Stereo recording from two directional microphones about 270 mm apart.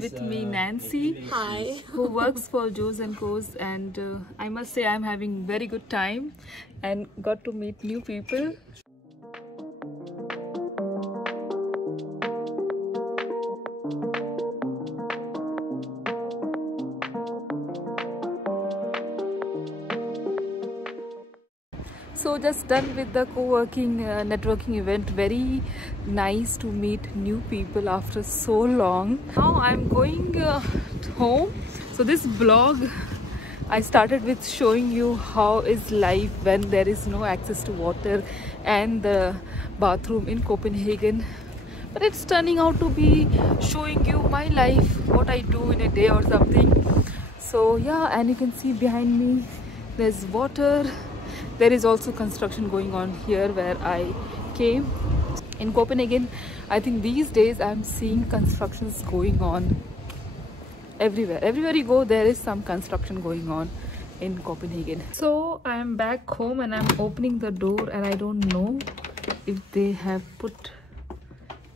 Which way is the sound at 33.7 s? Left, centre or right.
Centre.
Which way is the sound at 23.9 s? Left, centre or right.
Centre.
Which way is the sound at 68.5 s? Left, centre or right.
Left.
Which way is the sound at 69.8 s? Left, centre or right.
Centre.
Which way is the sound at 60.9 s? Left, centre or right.
Centre.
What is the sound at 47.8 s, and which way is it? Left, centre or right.
A woman's voice, centre.